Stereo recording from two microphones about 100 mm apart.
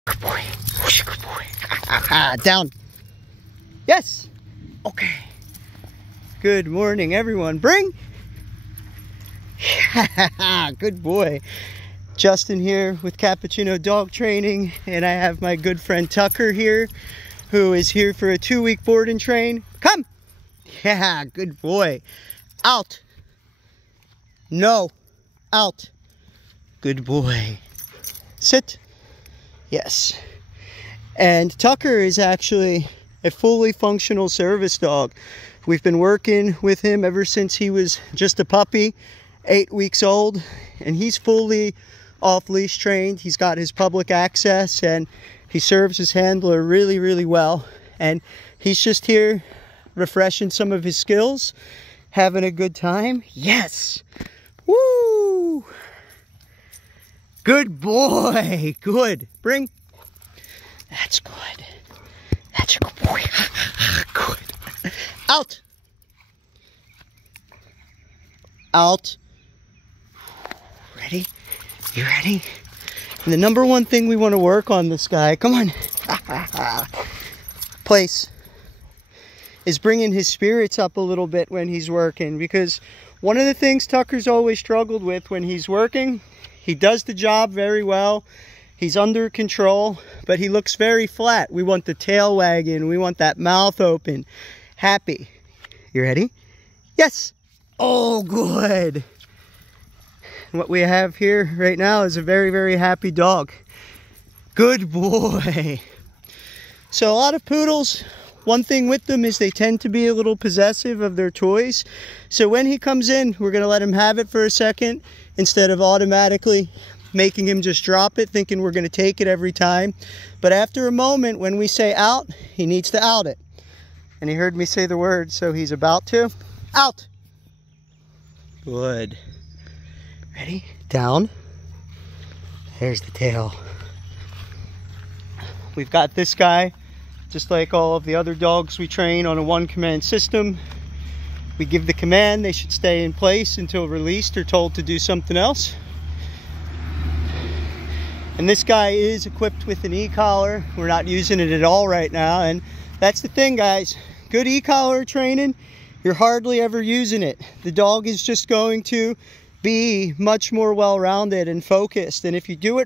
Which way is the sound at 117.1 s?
10° left (ahead or behind).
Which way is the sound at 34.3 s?
5° left (ahead or behind).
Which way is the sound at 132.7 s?
15° right (ahead or behind).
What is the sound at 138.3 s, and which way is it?
Speech, 20° right (ahead or behind).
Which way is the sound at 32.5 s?
40° left (ahead or behind).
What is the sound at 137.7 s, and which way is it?
Speech, 15° right (ahead or behind).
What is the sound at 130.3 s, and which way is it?
Speech, centre (ahead or behind).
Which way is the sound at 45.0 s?
5° left (ahead or behind).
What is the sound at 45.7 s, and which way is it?
Speech, 20° left (ahead or behind).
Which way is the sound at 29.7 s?
10° left (ahead or behind).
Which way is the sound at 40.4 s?
Centre (ahead or behind).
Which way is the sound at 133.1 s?
10° right (ahead or behind).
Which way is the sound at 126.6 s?
20° right (ahead or behind).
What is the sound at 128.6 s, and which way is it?
Speech, 10° right (ahead or behind).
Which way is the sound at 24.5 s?
30° right (ahead or behind).